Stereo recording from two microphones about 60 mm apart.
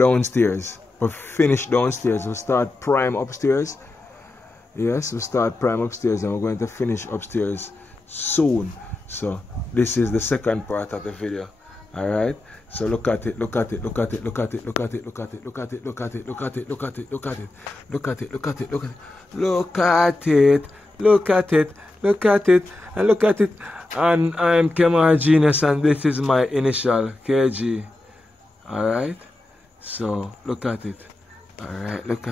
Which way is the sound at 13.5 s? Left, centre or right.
Left.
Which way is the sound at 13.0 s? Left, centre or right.
Left.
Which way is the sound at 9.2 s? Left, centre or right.
Left.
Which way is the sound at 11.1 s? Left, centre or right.
Centre.